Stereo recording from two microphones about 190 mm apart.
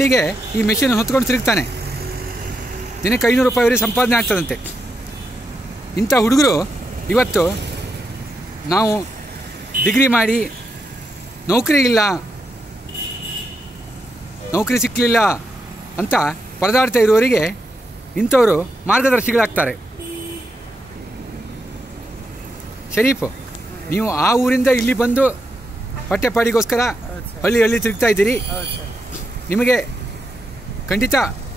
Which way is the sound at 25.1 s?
10° right (ahead or behind).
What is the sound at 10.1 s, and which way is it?
Speech, centre (ahead or behind).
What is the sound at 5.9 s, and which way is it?
Speech, 15° left (ahead or behind).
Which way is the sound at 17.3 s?
5° right (ahead or behind).